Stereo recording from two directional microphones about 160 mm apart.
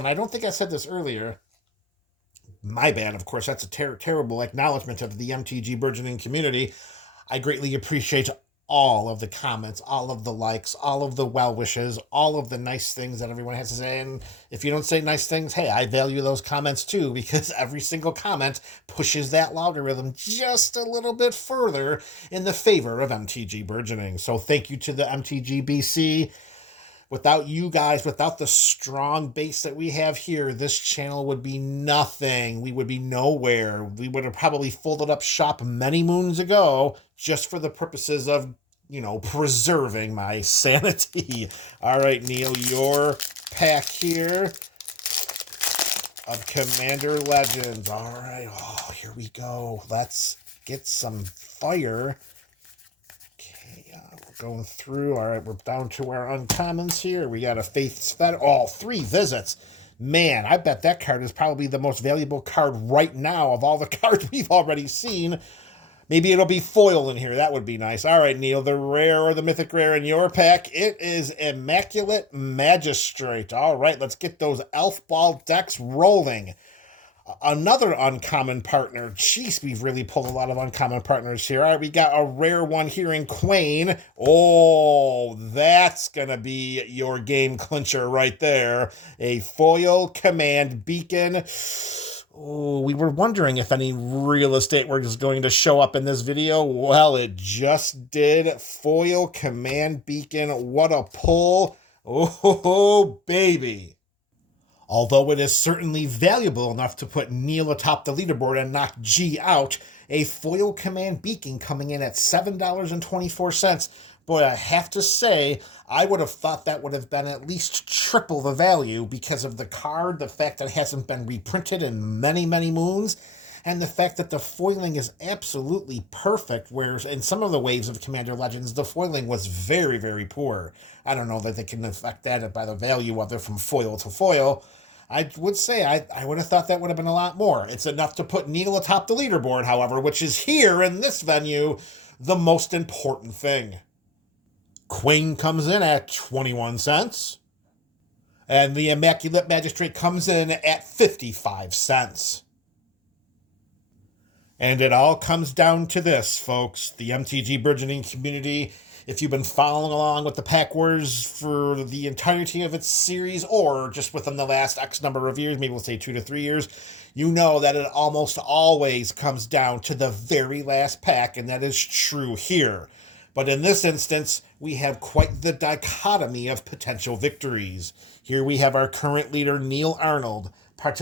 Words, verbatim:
And I don't think I said this earlier. My bad, of course. That's a ter- terrible acknowledgement of the M T G burgeoning community. I greatly appreciate all of the comments, all of the likes, all of the well wishes, all of the nice things that everyone has to say. And if you don't say nice things, hey, I value those comments too, because every single comment pushes that logarithm just a little bit further in the favor of M T G burgeoning. So thank you to the M T G B C. Without you guys, without the strong base that we have here, this channel would be nothing. We would be nowhere. We would have probably folded up shop many moons ago just for the purposes of, you know, preserving my sanity. All right, Neil, your pack here of Commander Legends. All right, oh, here we go. Let's get some fire. Going through. All right, we're down to our uncommons here. We got a Faith's Fetter. Oh, three visits. Man, I bet that card is probably the most valuable card right now of all the cards we've already seen. Maybe it'll be foil in here. That would be nice. All right, Neil, the rare or the mythic rare in your pack. It is Immaculate Magistrate. All right, let's get those Elf Ball decks rolling. Another uncommon partner. Jeez, we've really pulled a lot of uncommon partners here. All right, we got a rare one here in Quain. Oh, that's going to be your game clincher right there. A foil command beacon. Oh, we were wondering if any real estate work is going to show up in this video. Well, it just did. Foil command beacon. What a pull. Oh, baby. Although it is certainly valuable enough to put Neil atop the leaderboard and knock G out, a foil command beacon coming in at seven dollars and twenty-four cents. Boy, I have to say, I would have thought that would have been at least triple the value because of the card, the fact that it hasn't been reprinted in many, many moons, and the fact that the foiling is absolutely perfect, whereas in some of the waves of Commander Legends, the foiling was very, very poor. I don't know that they can affect that by the value of it from foil to foil. I would say I, I would have thought that would have been a lot more. It's enough to put Neil atop the leaderboard, however, which is here in this venue, the most important thing. Quain comes in at twenty-one cents. And the Immaculate Magistrate comes in at fifty-five cents. And it all comes down to this, folks. The M T G burgeoning community, if you've been following along with the Pack Wars for the entirety of its series, or just within the last X number of years, maybe we'll say two to three years, you know that it almost always comes down to the very last pack, and that is true here. But in this instance, we have quite the dichotomy of potential victories. Here we have our current leader, Neil Arnold,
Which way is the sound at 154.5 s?
45° left (ahead or behind).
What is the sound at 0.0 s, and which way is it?
Speech, 45° left (ahead or behind).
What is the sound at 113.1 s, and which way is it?
Speech, 50° left (ahead or behind).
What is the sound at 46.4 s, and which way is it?
Speech, 45° left (ahead or behind).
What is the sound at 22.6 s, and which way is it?
Speech, 45° left (ahead or behind).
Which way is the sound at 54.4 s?
50° left (ahead or behind).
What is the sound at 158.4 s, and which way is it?
Speech, 40° left (ahead or behind).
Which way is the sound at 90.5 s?
50° left (ahead or behind).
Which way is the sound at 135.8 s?
50° left (ahead or behind).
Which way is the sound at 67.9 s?
50° left (ahead or behind).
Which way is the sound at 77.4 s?
55° left (ahead or behind).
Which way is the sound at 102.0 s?
35° left (ahead or behind).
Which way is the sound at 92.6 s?
30° left (ahead or behind).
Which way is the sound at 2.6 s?
45° left (ahead or behind).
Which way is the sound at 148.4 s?
40° left (ahead or behind).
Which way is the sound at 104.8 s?
50° left (ahead or behind).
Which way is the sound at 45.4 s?
25° left (ahead or behind).